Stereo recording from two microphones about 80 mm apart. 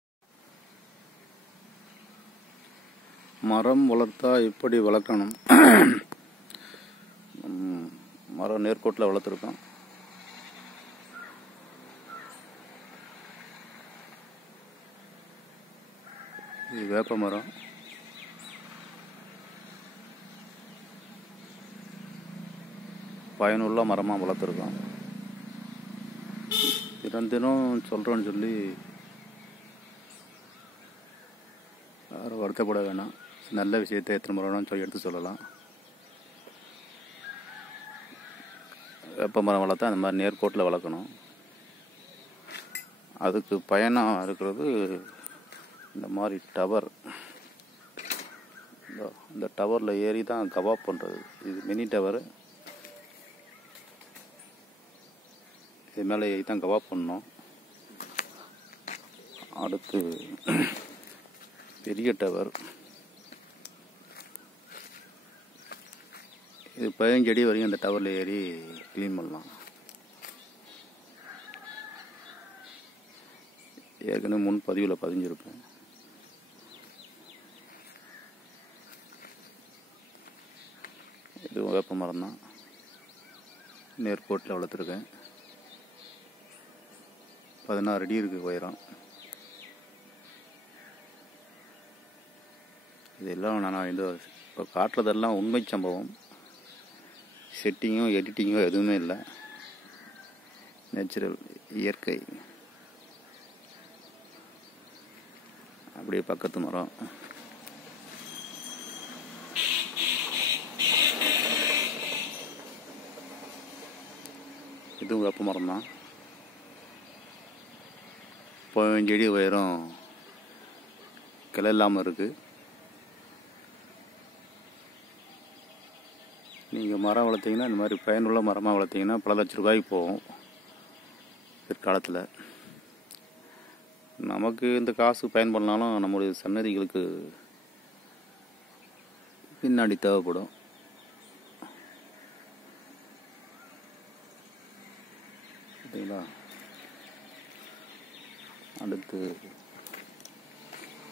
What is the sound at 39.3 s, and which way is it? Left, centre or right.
Speech, centre.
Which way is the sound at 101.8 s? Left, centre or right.
Left.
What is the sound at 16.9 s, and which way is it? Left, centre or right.
Speech, left.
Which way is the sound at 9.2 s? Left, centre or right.
Centre.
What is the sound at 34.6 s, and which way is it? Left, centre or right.
Speech, left.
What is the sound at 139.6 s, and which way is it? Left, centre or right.
Speech, left.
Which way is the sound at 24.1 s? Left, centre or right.
Centre.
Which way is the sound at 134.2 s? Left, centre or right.
Centre.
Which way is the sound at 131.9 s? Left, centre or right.
Left.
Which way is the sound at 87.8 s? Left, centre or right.
Left.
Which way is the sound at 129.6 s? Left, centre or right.
Left.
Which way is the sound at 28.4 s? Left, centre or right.
Left.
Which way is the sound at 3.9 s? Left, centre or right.
Left.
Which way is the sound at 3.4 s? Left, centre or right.
Left.